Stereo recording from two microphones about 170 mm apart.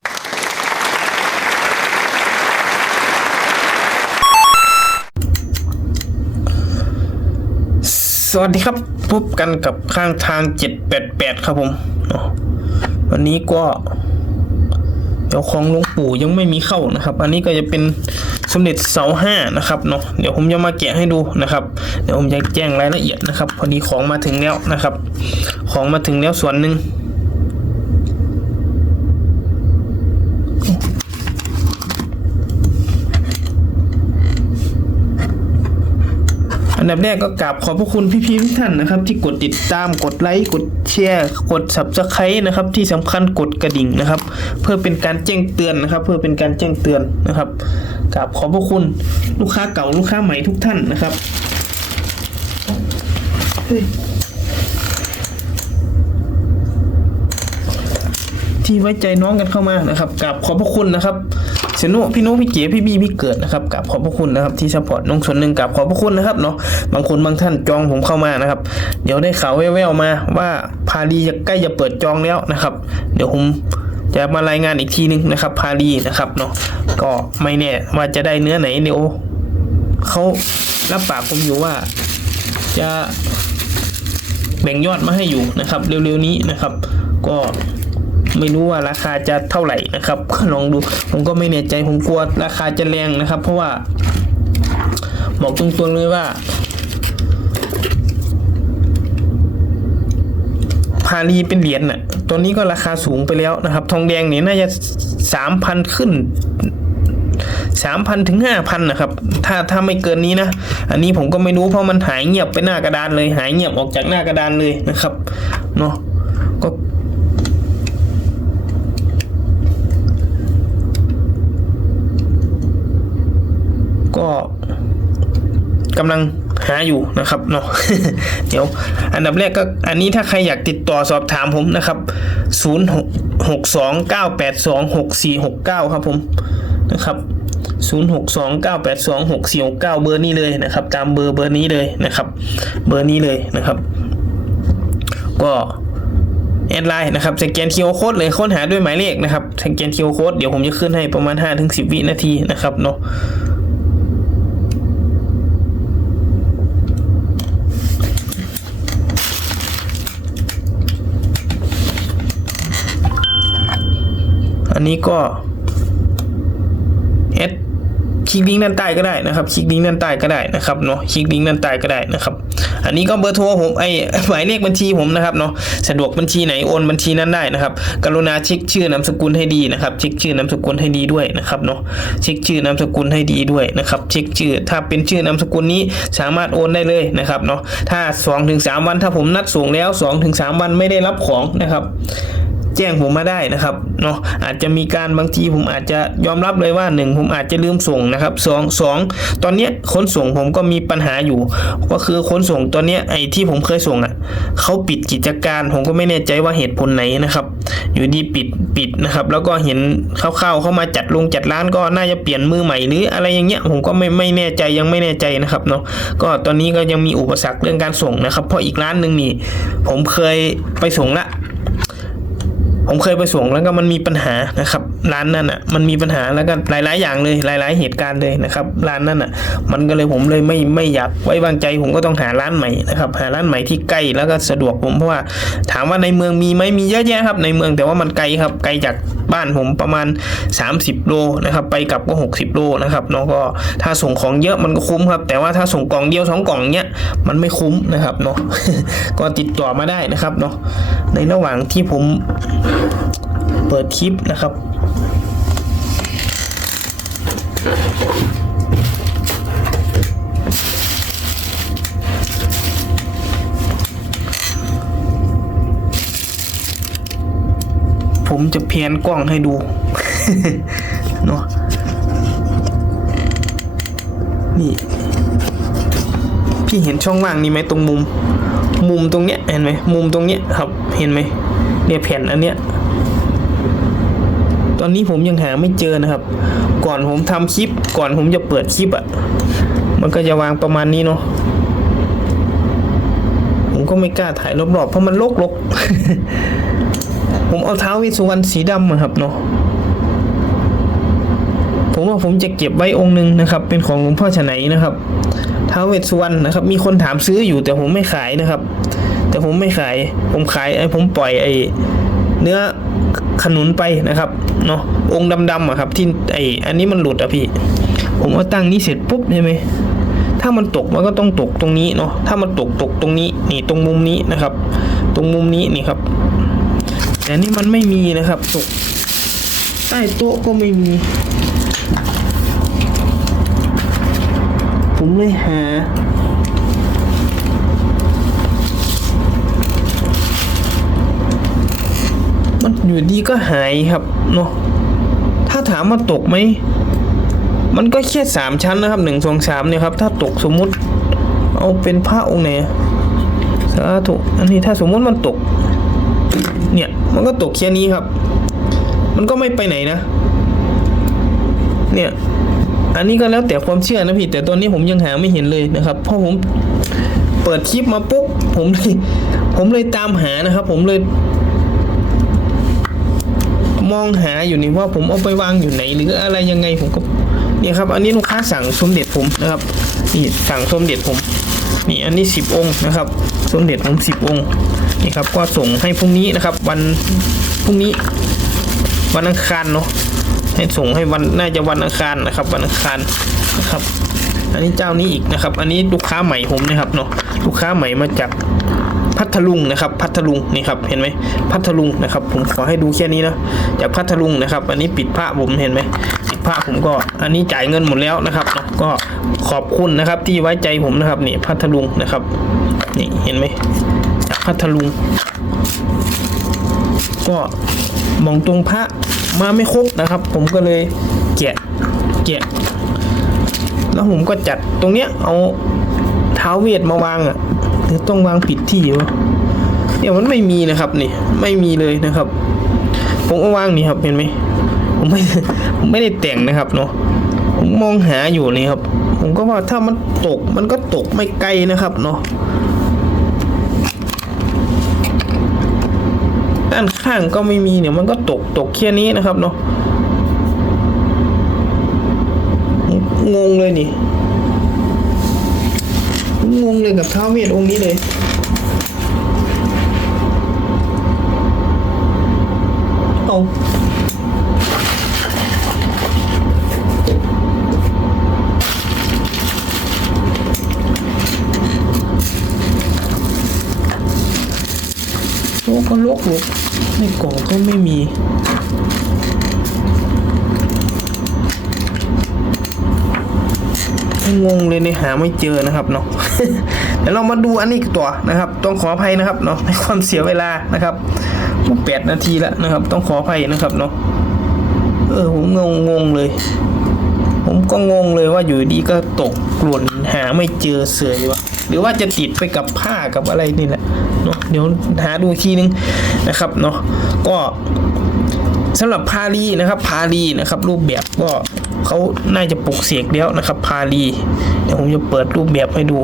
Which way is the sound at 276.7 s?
10° right (ahead or behind).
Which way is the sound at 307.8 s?
10° right (ahead or behind).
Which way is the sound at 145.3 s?
Centre (ahead or behind).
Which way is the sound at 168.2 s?
10° left (ahead or behind).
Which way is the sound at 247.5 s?
25° right (ahead or behind).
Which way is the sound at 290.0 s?
Centre (ahead or behind).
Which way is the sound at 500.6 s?
20° right (ahead or behind).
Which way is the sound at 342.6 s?
25° right (ahead or behind).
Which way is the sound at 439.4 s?
15° right (ahead or behind).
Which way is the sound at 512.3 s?
Centre (ahead or behind).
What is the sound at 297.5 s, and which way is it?
Speech, 15° right (ahead or behind).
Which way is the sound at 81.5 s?
25° right (ahead or behind).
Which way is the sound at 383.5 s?
15° left (ahead or behind).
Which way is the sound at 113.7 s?
35° left (ahead or behind).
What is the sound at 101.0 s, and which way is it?
Speech, 10° left (ahead or behind).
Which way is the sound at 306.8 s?
15° left (ahead or behind).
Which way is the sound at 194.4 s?
10° right (ahead or behind).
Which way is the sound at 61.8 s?
15° left (ahead or behind).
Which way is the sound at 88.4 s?
25° right (ahead or behind).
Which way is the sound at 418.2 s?
30° left (ahead or behind).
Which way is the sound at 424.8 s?
5° left (ahead or behind).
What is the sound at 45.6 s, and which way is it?
A man's voice, 45° left (ahead or behind).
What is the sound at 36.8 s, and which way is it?
Mechanisms, 10° right (ahead or behind).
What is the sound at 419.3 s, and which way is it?
Speech, 10° left (ahead or behind).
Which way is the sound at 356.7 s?
15° left (ahead or behind).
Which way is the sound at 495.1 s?
10° right (ahead or behind).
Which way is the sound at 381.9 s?
5° left (ahead or behind).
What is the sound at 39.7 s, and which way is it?
Mechanisms, 15° right (ahead or behind).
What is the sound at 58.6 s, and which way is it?
Speech, 70° left (ahead or behind).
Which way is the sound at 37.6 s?
30° right (ahead or behind).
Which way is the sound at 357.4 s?
25° left (ahead or behind).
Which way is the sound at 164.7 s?
Centre (ahead or behind).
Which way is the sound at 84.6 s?
35° right (ahead or behind).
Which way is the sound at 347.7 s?
5° left (ahead or behind).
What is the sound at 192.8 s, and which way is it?
Speech, 20° left (ahead or behind).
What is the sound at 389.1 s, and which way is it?
Speech, 5° left (ahead or behind).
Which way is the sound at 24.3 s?
Centre (ahead or behind).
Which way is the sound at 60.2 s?
40° left (ahead or behind).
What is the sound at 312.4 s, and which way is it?
A man's voice, 20° left (ahead or behind).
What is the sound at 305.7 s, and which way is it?
Speech, 25° left (ahead or behind).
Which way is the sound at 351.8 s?
20° left (ahead or behind).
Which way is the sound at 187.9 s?
5° left (ahead or behind).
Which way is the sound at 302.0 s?
30° right (ahead or behind).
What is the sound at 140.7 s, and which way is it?
A man's voice, 20° right (ahead or behind).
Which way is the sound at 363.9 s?
25° right (ahead or behind).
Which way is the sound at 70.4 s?
10° right (ahead or behind).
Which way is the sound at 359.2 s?
30° left (ahead or behind).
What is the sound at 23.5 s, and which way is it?
Speech, 15° right (ahead or behind).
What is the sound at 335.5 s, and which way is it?
Speech, 30° right (ahead or behind).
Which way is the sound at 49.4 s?
50° right (ahead or behind).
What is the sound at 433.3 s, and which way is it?
Speech, 5° left (ahead or behind).